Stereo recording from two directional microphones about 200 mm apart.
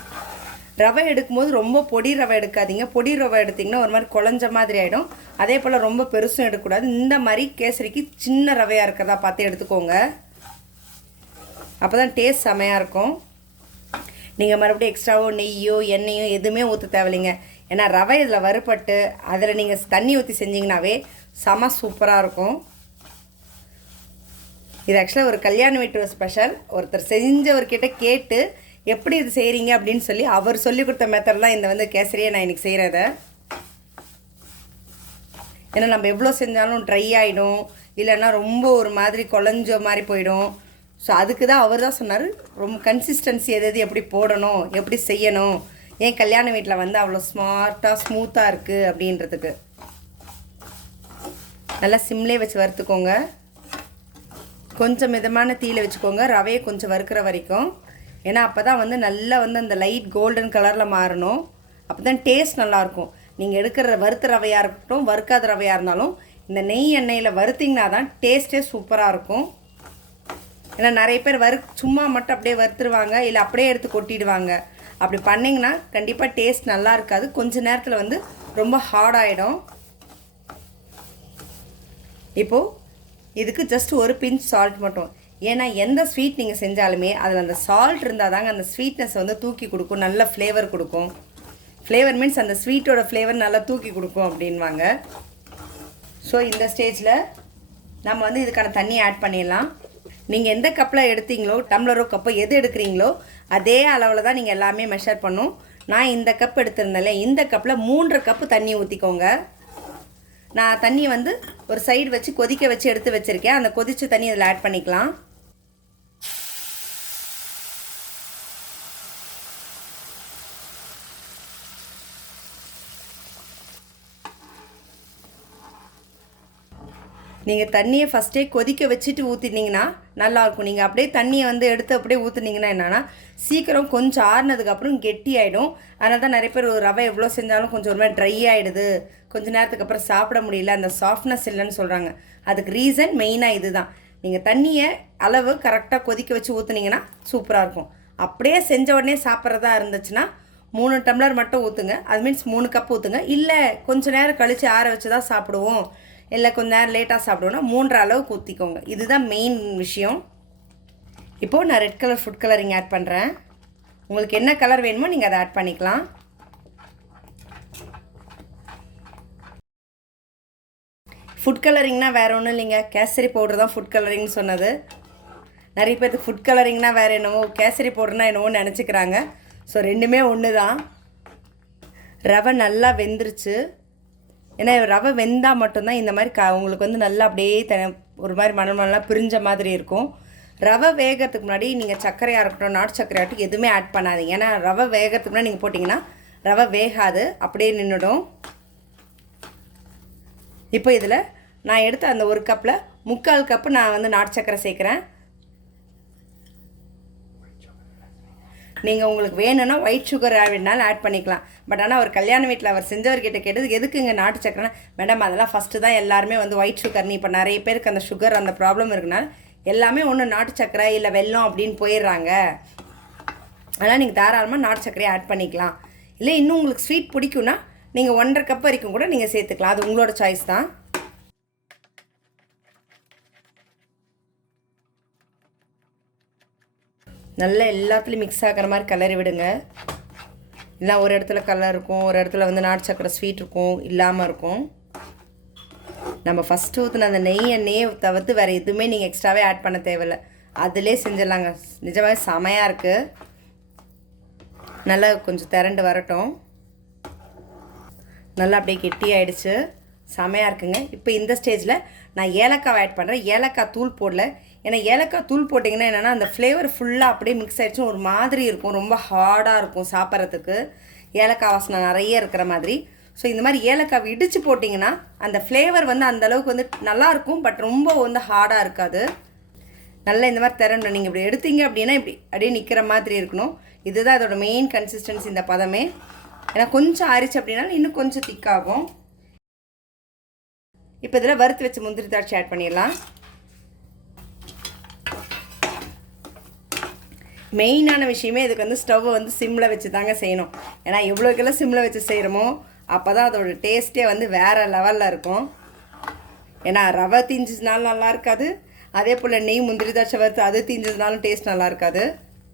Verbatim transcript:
ரவை எடுக்கும்போது ரொம்ப பொடி ரவை எடுக்காதீங்க. பொடி ரவை எடுத்திங்கன்னா ஒரு மாதிரி குழஞ்ச மாதிரி ஆகிடும். அதே போல் ரொம்ப பெருசும் எடுக்கக்கூடாது. இந்த மாதிரி கேசரிக்கு சின்ன ரவையாக இருக்கிறதா பார்த்து எடுத்துக்கோங்க. அப்போ தான் டேஸ்ட் செமையாக இருக்கும். நீங்கள் மறுபடியும் எக்ஸ்ட்ராவோ நெய்யோ எண்ணெயோ எதுவுமே ஊற்ற தேவையில்லைங்க. ஏன்னா ரவை இதில் வறுபட்டு அதில் நீங்கள் தண்ணி ஊற்றி செஞ்சிங்கனாவே செம சூப்பராக இருக்கும். இது ஆக்சுவலாக ஒரு கல்யாண வீட்டு ஸ்பெஷல். ஒருத்தர் செஞ்சவர்கிட்ட கேட்டு எப்படி இது செய்கிறீங்க அப்படின்னு சொல்லி அவர் சொல்லி கொடுத்த மெத்தட் தான் இந்த வந்து கேசரியை நான் இன்றைக்கி செய்கிறத. ஏன்னா நம்ம எவ்வளோ செஞ்சாலும் ட்ரை ஆகிடும், இல்லைன்னா ரொம்ப ஒரு மாதிரி குழஞ்ச மாதிரி போயிடும். ஸோ அதுக்கு தான் அவர் தான் சொன்னார், ரொம்ப கன்சிஸ்டன்சி எது எது எப்படி போடணும், எப்படி செய்யணும், ஏன் கல்யாண வீட்டில் வந்து அவ்வளோ ஸ்மார்ட்டாக ஸ்மூத்தாக இருக்குது அப்படின்றதுக்கு. நல்லா சிம்லே வச்சு வறுத்துக்கோங்க. கொஞ்சம் மிதமான தீயில் வச்சுக்கோங்க ரவையை கொஞ்சம் வறுக்கிற வரைக்கும். ஏன்னா அப்போ தான் வந்து நல்லா வந்து அந்த லைட் கோல்டன் கலரில் மாறணும். அப்போ தான் டேஸ்ட் நல்லாயிருக்கும். நீங்கள் எடுக்கிற வறுத்த ரவையாக இருக்கட்டும் வறுக்காத ரவையாக இருந்தாலும் இந்த நெய் எண்ணெயில் வறுத்திங்கன்னா தான் டேஸ்ட்டே சூப்பராக இருக்கும். ஏன்னா நிறைய பேர் வறு சும்மா மட்டும் அப்படியே வறுத்துருவாங்க, இல்லை அப்படியே எடுத்து கொட்டிடுவாங்க. அப்படி பண்ணிங்கன்னா கண்டிப்பாக டேஸ்ட் நல்லா இருக்காது. கொஞ்சம் நேரத்தில் வந்து ரொம்ப ஹார்டாகிடும். இப்போது இதுக்கு ஜஸ்ட் ஒரு பிஞ்ச் சால்ட் மட்டும். ஏன்னா எந்த ஸ்வீட் நீங்கள் செஞ்சாலுமே அதில் அந்த சால்ட் இருந்தால் தாங்க அந்த ஸ்வீட்னஸ் வந்து தூக்கி கொடுக்கும், நல்ல ஃப்ளேவர் கொடுக்கும். ஃப்ளேவர் மீன்ஸ் அந்த ஸ்வீட்டோட ஃப்ளேவர் நல்லா தூக்கி கொடுக்கும் அப்படின்வாங்க. ஸோ இந்த ஸ்டேஜில் நம்ம வந்து இதுக்கான தண்ணி ஆட் பண்ணிடலாம். நீங்கள் எந்த கப்பில் எடுத்தீங்களோ டம்ளரோ கப்போ எது எடுக்கிறீங்களோ அதே அளவில் தான் நீங்கள் எல்லாமே மெஷர் பண்ணும். நான் இந்த கப் எடுத்திருந்தேன்ல, இந்த கப்பில் மூன்று கப்பு தண்ணி ஊற்றிக்கோங்க. நான் தண்ணி வந்து ஒரு சைடு வச்சு கொதிக்க வச்சு எடுத்து வச்சுருக்கேன். அந்த கொதிச்ச தண்ணி அதில் ஆட் பண்ணிக்கலாம். நீங்கள் தண்ணியை ஃபஸ்ட்டே கொதிக்க வச்சுட்டு ஊற்றினீங்கன்னா நல்லாயிருக்கும். நீங்கள் அப்படியே தண்ணியை வந்து எடுத்து அப்படியே ஊற்றுனீங்கன்னா என்னென்னா சீக்கிரம் கொஞ்சம் ஆறுனதுக்கப்புறம் கெட்டி ஆகிடும். அதனால தான் நிறைய பேர் ஒரு ரவை எவ்வளோ செஞ்சாலும் கொஞ்சம் ஒரு மாதிரி ட்ரை ஆகிடுது, கொஞ்சம் நேரத்துக்கு அப்புறம் சாப்பிட முடியல, அந்த சாஃப்ட்னஸ் இல்லைன்னு சொல்கிறாங்க. அதுக்கு ரீசன் மெயினாக இது தான். நீங்கள் தண்ணியை அளவு கரெக்டாக கொதிக்க வச்சு ஊற்றுனீங்கன்னா சூப்பராக இருக்கும். அப்படியே செஞ்ச உடனே சாப்பிட்றதா இருந்துச்சுன்னா மூணு டம்ளர் மட்டும் ஊற்றுங்க. அது மீன்ஸ் மூணு கப் ஊற்றுங்க. இல்லை கொஞ்சம் நேரம் கழித்து ஆற வச்சு தான் சாப்பிடுவோம், இல்லை கொஞ்சம் நேரம் லேட்டாக சாப்பிடுவோன்னா மூன்று அளவுக்கு ஊற்றிக்கோங்க. இதுதான் மெயின் விஷயம். இப்போது நான் red colour food colouring add பண்ணுறேன். உங்களுக்கு என்ன கலர் வேணுமோ நீங்கள் அதை ஆட் பண்ணிக்கலாம். ஃபுட் கலரிங்னா வேறு ஒன்றும் இல்லைங்க, கேசரி பவுடர் தான் ஃபுட் கலரிங்னு சொன்னது. நிறைய பேருக்கு ஃபுட் கலரிங்னா வேறு என்னவோ, கேசரி பவுடர்னா என்னவோ நினச்சிக்கிறாங்க. ஸோ ரெண்டுமே ஒன்று தான். ரவை நல்லா வெந்துருச்சு. ஏன்னா ரவை வெந்தால் மட்டும்தான் இந்த மாதிரி க உங்களுக்கு வந்து நல்லா அப்படியே த ஒரு மாதிரி மணல் மணலாக பிரிஞ்ச மாதிரி இருக்கும். ரவை வேகிறதுக்கு முன்னாடி நீங்கள் சர்க்கரையாக இருக்கட்டும், நாட்டு சர்க்கரையாகட்டும் எதுவுமே ஆட் பண்ணாதீங்க. ஏன்னா ரவை வேகிறதுக்கு முன்னாடி நீங்கள் போட்டிங்கன்னா ரவை வேகாது, அப்படியே நின்றுடும். இப்போ இதில் நான் எடுத்த அந்த ஒரு கப்பில் முக்கால் கப்பு நான் வந்து நாட்டு சர்க்கரை சேர்க்குறேன். நீங்கள் உங்களுக்கு வேணும்னா ஒயிட் சுகர் வேணாலும் ஆட் பண்ணிக்கலாம். பட் ஆனால் அவர் கல்யாண வீட்டில் அவர் செஞ்சவர்கிட்ட கேட்டது எதுக்குங்க நாட்டு சக்கரைனா, மேடம் அதெல்லாம் ஃபஸ்ட்டு தான் எல்லாருமே வந்து ஒயிட் சுகர், நீ இப்போ நிறைய பேருக்கு அந்த சுகர் அந்த ப்ராப்ளம் இருக்குனால எல்லாமே ஒன்று நாட்டு சக்கரை இல்லை வெல்லம் அப்படின்னு போயிடுறாங்க. அதனால் நீங்கள் தாராளமாக நாட்டு சக்கரையை ஆட் பண்ணிக்கலாம். இல்லை இன்னும் உங்களுக்கு ஸ்வீட் பிடிக்குன்னா நீங்கள் ஒன்றரை கப் வரைக்கும் கூட நீங்கள் சேர்த்துக்கலாம். அது உங்களோட சாய்ஸ் தான். நல்லா எல்லாத்துலேயும் மிக்ஸ் ஆகிற மாதிரி கலரி விடுங்க. இல்லை ஒரு இடத்துல கலர் இருக்கும், ஒரு இடத்துல வந்து நாட்டு சக்கரை ஸ்வீட் இருக்கும், இல்லாமல் இருக்கும். நம்ம ஃபஸ்ட்டு ஊற்றின அந்த நெய் எண்ணெயை தவிர்த்து வேறு எதுவுமே நீங்கள் எக்ஸ்ட்ராவே ஆட் பண்ண தேவையில்லை, அதிலே செஞ்சிடலாங்க. நிஜமாகவே செமையாக இருக்குது. நல்லா கொஞ்சம் திரண்டு வரட்டும். நல்லா அப்படியே கெட்டி ஆகிடுச்சு, செமையாக இருக்குங்க. இப்போ இந்த ஸ்டேஜில் நான் ஏலக்காய் ஆட் பண்ணுறேன். ஏலக்காய் தூள் போடல, ஏன்னா ஏலக்காய் தூள் போட்டிங்கன்னா என்னென்னா அந்த ஃப்ளேவர் ஃபுல்லாக அப்படியே மிக்ஸ் ஆகிடுச்சுன்னு ஒரு மாதிரி இருக்கும், ரொம்ப ஹார்டாக இருக்கும் சாப்பிட்றதுக்கு, ஏலக்காய் வாசனை நிறைய இருக்கிற மாதிரி. ஸோ இந்த மாதிரி ஏலக்காய் இடித்து போட்டிங்கன்னா அந்த ஃப்ளேவர் வந்து அந்தளவுக்கு வந்து நல்லாயிருக்கும், பட் ரொம்ப வந்து ஹார்டாக இருக்காது. நல்லா இந்த மாதிரி திரண்டணும். நீங்கள் இப்படி எடுத்தீங்க அப்படின்னா இப்படி அப்படியே நிற்கிற மாதிரி இருக்கணும். இதுதான் அதோட மெயின் கன்சிஸ்டன்சி இந்த பதமே. ஏன்னா கொஞ்சம் ஆரிச்சு அப்படின்னாலும் இன்னும் கொஞ்சம் திக்காகும். இப்போ இதில் வறுத்து வச்ச முந்திரி திராட்சை ஆட் பண்ணிடலாம். மெயினான விஷயமே இதுக்கு வந்து ஸ்டவ்வை வந்து சிம்மில் வச்சு தாங்க செய்யணும். ஏன்னா எவ்வளோக்கெல்லாம் சிம்மில் வச்சு செய்கிறோமோ அப்போ தான் அதோட டேஸ்ட்டே வந்து வேறு லெவலில் இருக்கும். ஏன்னா ரவை தீஞ்சதுனாலும் நல்லா இருக்காது, அதே போல் நெய் முந்திரி திராட்சை வறுத்து அது தீஞ்சதுனாலும் டேஸ்ட் நல்லா இருக்காது.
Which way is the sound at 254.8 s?
45° right (ahead or behind).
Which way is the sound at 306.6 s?
45° right (ahead or behind).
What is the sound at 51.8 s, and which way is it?
A woman's voice, 45° right (ahead or behind).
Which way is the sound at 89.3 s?
45° right (ahead or behind).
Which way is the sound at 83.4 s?
45° right (ahead or behind).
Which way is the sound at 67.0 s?
40° right (ahead or behind).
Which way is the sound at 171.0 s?
40° right (ahead or behind).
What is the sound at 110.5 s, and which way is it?
Speech, 45° right (ahead or behind).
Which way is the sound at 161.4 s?
45° right (ahead or behind).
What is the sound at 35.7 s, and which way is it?
Speech, 45° right (ahead or behind).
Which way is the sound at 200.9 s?
50° right (ahead or behind).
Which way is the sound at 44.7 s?
45° right (ahead or behind).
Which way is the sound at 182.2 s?
45° right (ahead or behind).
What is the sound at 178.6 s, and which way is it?
A woman's voice, 45° right (ahead or behind).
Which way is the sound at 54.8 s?
50° right (ahead or behind).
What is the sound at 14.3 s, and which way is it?
Speech, 45° right (ahead or behind).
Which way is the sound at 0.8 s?
45° right (ahead or behind).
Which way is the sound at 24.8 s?
45° right (ahead or behind).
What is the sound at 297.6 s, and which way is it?
Speech, 45° right (ahead or behind).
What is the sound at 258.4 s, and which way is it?
Speech, 50° right (ahead or behind).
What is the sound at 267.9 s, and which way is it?
A woman's voice, 45° right (ahead or behind).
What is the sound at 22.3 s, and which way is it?
Speech, 45° right (ahead or behind).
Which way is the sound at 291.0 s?
40° right (ahead or behind).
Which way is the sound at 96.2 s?
55° right (ahead or behind).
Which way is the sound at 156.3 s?
45° right (ahead or behind).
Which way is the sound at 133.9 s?
45° right (ahead or behind).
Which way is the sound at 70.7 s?
50° right (ahead or behind).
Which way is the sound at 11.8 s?
50° right (ahead or behind).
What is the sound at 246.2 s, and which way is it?
Speech, 50° right (ahead or behind).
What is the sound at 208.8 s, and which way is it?
Speech, 45° right (ahead or behind).